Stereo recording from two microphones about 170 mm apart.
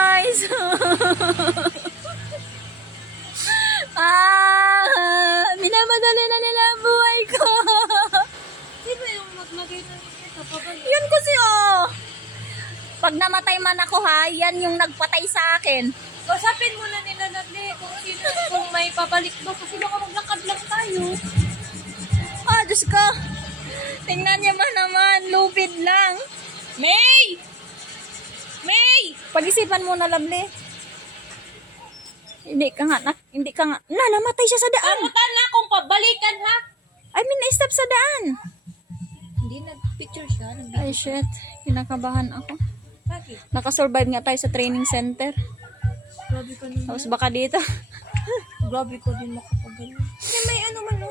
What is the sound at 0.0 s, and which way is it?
Vehicle, 15° right (ahead or behind).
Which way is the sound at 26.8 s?
40° right (ahead or behind).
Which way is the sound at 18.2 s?
15° right (ahead or behind).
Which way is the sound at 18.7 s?
Centre (ahead or behind).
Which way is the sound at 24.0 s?
60° right (ahead or behind).